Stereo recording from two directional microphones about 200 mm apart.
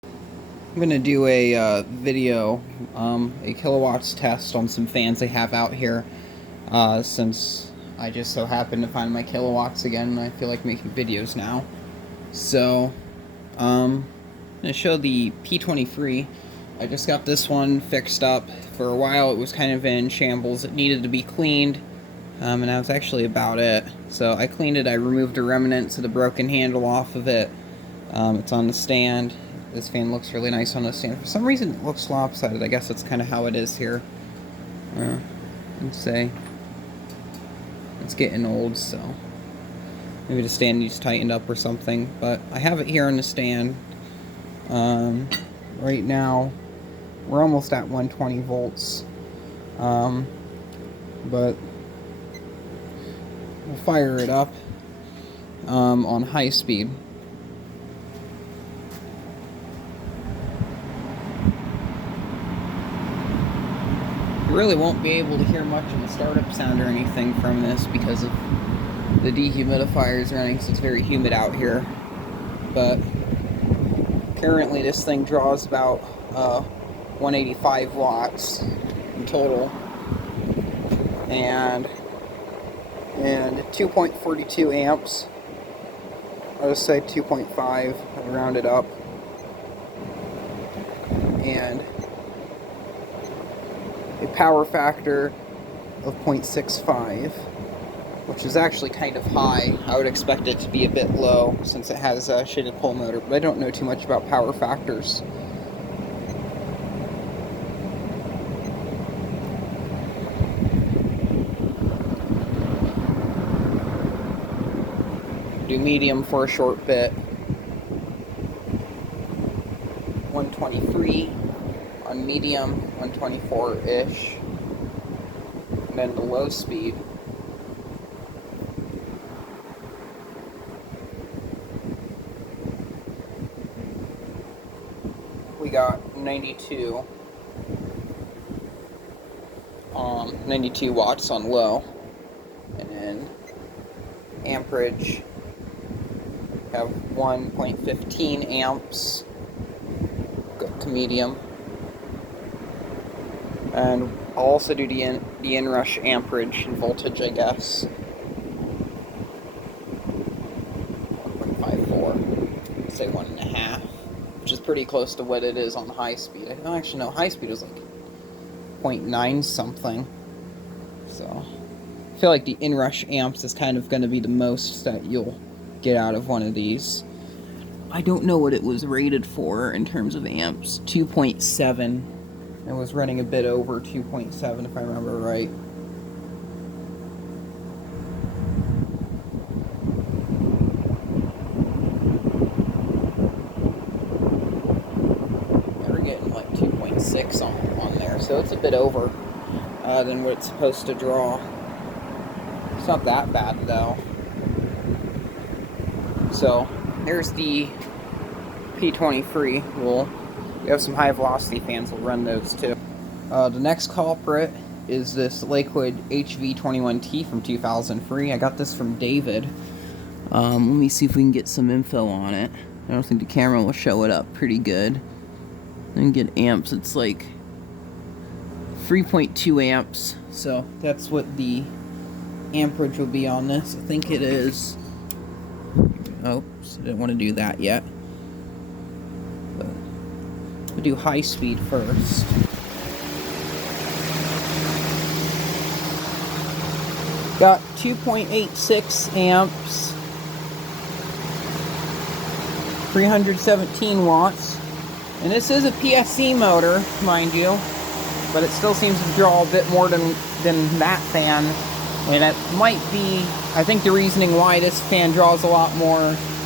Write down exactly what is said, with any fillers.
I'm going to do a uh, video, um, a kilowatts test on some fans I have out here, uh, since I just so happen to find my kilowatts again, and I feel like making videos now. So, um, I'm going to show the P twenty-three. I just got this one fixed up. For a while it was kind of in shambles. It needed to be cleaned, um, and that was actually about it. So I cleaned it, I removed the remnants of the broken handle off of it. Um, it's on the stand. This fan looks really nice on the stand. For some reason it looks lopsided. I guess that's kind of how it is here. Uh, let's say it's getting old, so maybe the stand needs tightened up or something. But I have it here on the stand. Um, right now we're almost at one hundred twenty volts, um, but we'll fire it up um, on high speed. You really won't be able to hear much of the startup sound or anything from this because of the dehumidifiers running, because it's very humid out here. But currently this thing draws about uh, one hundred eighty-five watts in total, and and two point four two amps. I'll just say two point five, I'll round it up, and a power factor of zero point six five, which is actually kind of high. I would expect it to be a bit low since it has a shaded pole motor, but I don't know too much about power factors. Do medium for a short bit. one twenty-three on medium, one twenty-four-ish. And then the low speed. We got ninety-two, um, ninety-two watts on low, and then amperage, have one point one five amps, go to medium, and I'll also do the, in, the inrush amperage and voltage, I guess, one point five four, say one and a half. Which is pretty close to what it is on high speed. I don't actually know, high speed is like zero point nine something. So I feel like the inrush amps is kind of going to be the most that you'll get out of one of these. I don't know what it was rated for in terms of amps. two point seven. It was running a bit over two point seven if I remember right. six on, on there, so it's a bit over uh, than what it's supposed to draw. It's not that bad though. So here's the P twenty-three. We'll we have some high velocity fans, we'll run those too. Uh, the next culprit is this Lakewood H V twenty-one T from two thousand three. I got this from David. Um, let me see if we can get some info on it. I don't think the camera will show it up pretty good. And get amps, it's like three point two amps, so that's what the amperage will be on this. I think it is, oops, I didn't want to do that yet, but we'll do high speed first. Got two point eight six amps, three hundred seventeen watts. And this is a P S C motor, mind you, but it still seems to draw a bit more than, than that fan. And it might be, I think the reasoning why this fan draws a lot more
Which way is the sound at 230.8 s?
35° left (ahead or behind).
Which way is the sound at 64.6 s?
30° left (ahead or behind).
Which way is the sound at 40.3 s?
30° left (ahead or behind).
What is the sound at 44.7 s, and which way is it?
Speech, 30° left (ahead or behind).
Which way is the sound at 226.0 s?
60° left (ahead or behind).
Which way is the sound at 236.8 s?
45° left (ahead or behind).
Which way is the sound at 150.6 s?
25° left (ahead or behind).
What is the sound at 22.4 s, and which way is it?
Speech, 30° left (ahead or behind).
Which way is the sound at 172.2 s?
25° left (ahead or behind).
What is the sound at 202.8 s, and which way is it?
Speech, 25° left (ahead or behind).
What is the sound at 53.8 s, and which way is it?
Speech, 25° left (ahead or behind).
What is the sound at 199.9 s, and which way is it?
Speech, 35° left (ahead or behind).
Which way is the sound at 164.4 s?
25° left (ahead or behind).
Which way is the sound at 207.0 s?
15° left (ahead or behind).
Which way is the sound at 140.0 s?
25° left (ahead or behind).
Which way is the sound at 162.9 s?
35° left (ahead or behind).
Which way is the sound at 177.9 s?
30° left (ahead or behind).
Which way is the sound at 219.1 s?
25° left (ahead or behind).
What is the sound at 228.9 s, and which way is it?
Speech, 60° left (ahead or behind).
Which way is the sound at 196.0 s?
25° left (ahead or behind).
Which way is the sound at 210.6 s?
15° left (ahead or behind).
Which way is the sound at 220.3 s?
45° left (ahead or behind).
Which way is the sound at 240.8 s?
25° left (ahead or behind).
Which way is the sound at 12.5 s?
45° left (ahead or behind).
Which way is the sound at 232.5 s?
40° left (ahead or behind).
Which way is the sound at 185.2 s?
25° left (ahead or behind).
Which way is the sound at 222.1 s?
40° left (ahead or behind).